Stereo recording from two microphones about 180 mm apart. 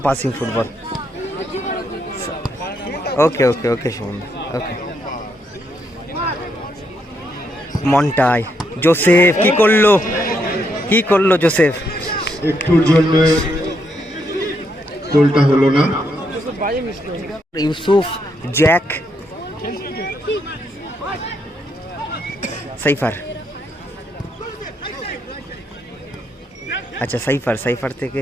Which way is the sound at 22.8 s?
10° left (ahead or behind).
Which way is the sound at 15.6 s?
5° right (ahead or behind).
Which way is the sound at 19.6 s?
55° left (ahead or behind).